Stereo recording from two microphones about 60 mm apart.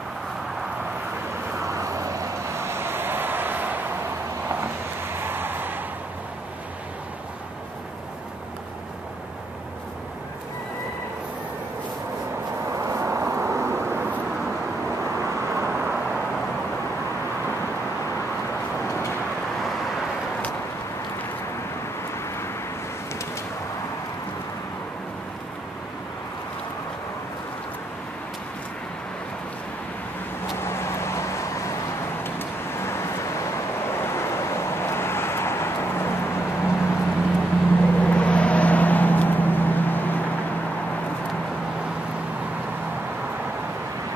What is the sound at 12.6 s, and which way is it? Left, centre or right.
Vehicle, right.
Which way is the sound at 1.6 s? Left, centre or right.
Right.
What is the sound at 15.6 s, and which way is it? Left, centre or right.
Vehicle, right.